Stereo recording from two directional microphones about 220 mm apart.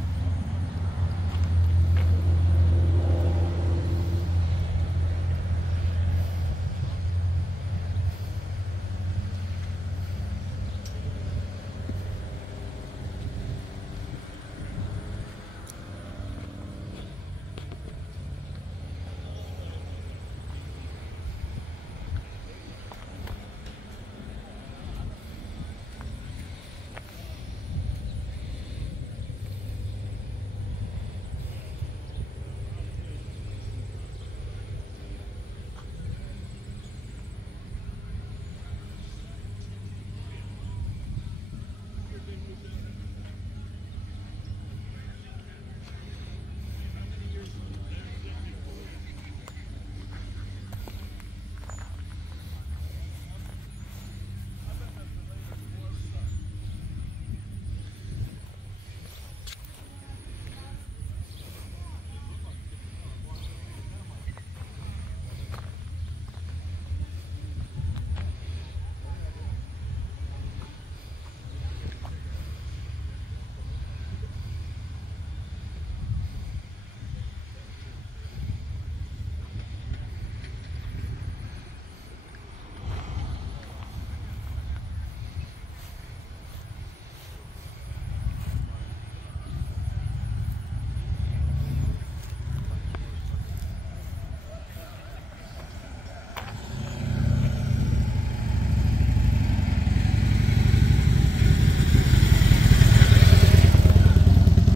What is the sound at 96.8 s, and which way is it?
Vehicle, 25° right (ahead or behind).